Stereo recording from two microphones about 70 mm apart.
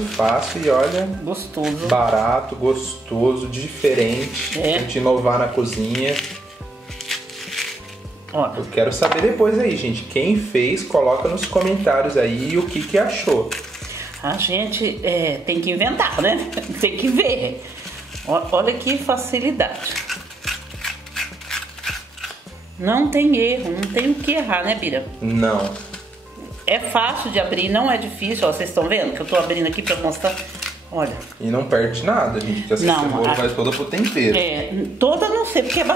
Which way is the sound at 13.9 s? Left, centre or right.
Right.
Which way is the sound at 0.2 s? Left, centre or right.
Centre.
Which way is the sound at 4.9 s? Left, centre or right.
Centre.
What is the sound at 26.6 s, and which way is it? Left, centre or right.
A woman's voice, right.